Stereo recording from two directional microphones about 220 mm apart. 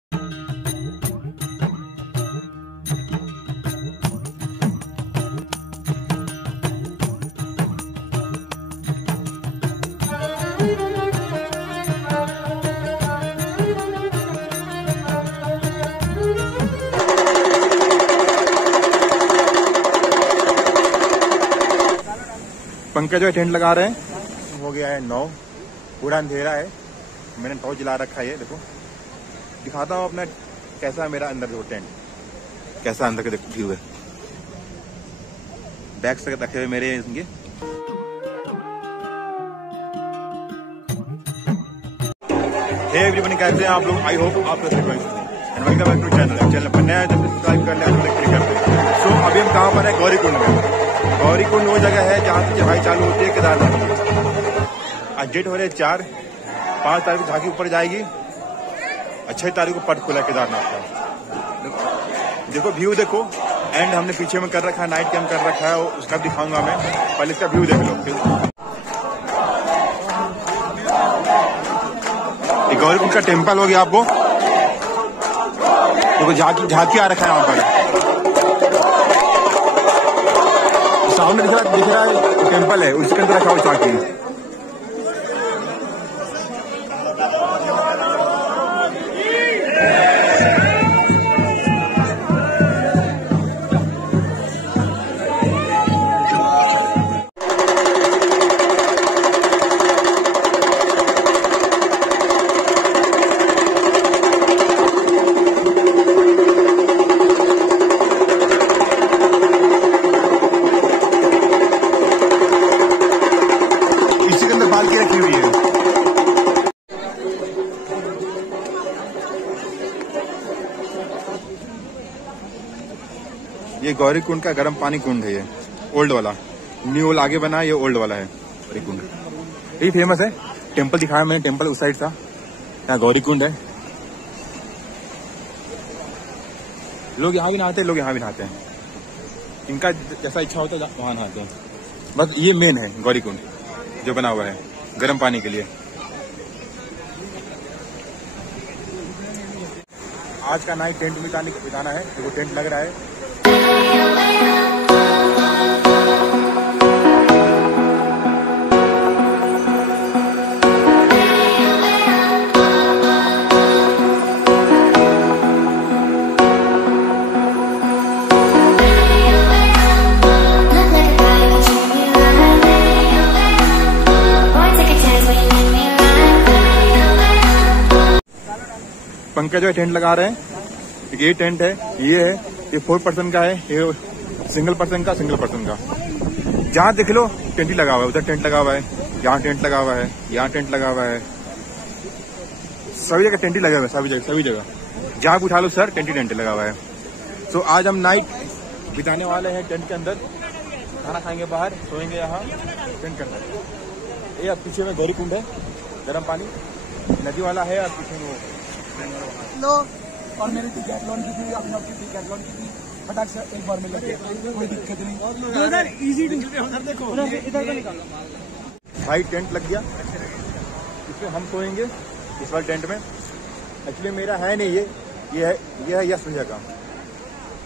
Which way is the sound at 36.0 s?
Centre (ahead or behind).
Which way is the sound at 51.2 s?
5° left (ahead or behind).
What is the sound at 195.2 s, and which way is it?
Speech, 10° left (ahead or behind).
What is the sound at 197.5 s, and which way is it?
Speech, 20° left (ahead or behind).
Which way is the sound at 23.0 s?
5° left (ahead or behind).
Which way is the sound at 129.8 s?
15° left (ahead or behind).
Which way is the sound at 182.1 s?
10° left (ahead or behind).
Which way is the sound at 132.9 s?
25° left (ahead or behind).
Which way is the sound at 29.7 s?
5° left (ahead or behind).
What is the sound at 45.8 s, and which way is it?
Music, 5° left (ahead or behind).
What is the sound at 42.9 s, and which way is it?
Speech, centre (ahead or behind).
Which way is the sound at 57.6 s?
Centre (ahead or behind).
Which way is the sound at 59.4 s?
Centre (ahead or behind).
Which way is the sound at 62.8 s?
Centre (ahead or behind).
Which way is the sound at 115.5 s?
15° left (ahead or behind).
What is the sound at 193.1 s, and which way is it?
Speech, 10° left (ahead or behind).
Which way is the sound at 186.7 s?
10° left (ahead or behind).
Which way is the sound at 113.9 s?
15° left (ahead or behind).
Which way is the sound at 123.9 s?
5° left (ahead or behind).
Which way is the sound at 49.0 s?
10° left (ahead or behind).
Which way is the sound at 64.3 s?
Centre (ahead or behind).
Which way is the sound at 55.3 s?
5° left (ahead or behind).